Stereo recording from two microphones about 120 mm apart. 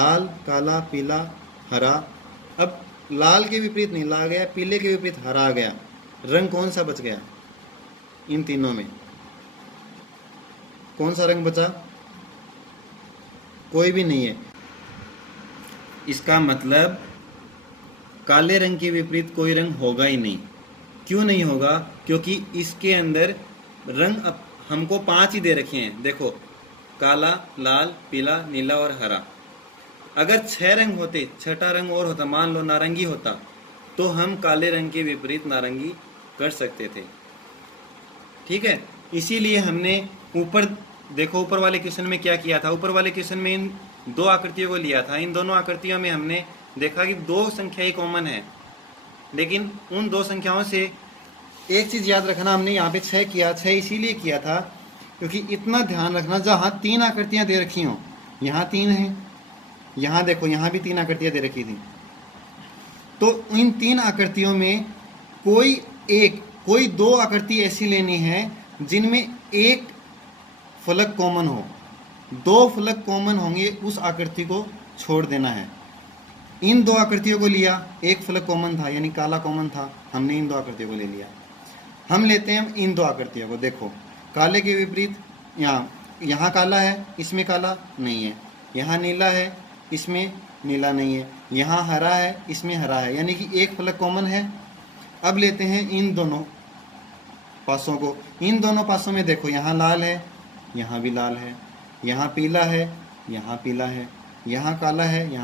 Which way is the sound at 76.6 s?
90° right.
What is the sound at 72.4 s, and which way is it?
A man's voice, 90° right.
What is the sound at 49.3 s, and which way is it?
Speech, 80° right.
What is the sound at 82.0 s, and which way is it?
A man's voice, 90° right.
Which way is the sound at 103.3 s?
75° right (ahead or behind).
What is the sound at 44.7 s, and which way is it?
A man's voice, 65° right (ahead or behind).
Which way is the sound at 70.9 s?
90° right.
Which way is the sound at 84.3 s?
90° right.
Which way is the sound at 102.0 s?
90° right.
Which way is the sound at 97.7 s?
90° right.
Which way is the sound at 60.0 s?
90° right.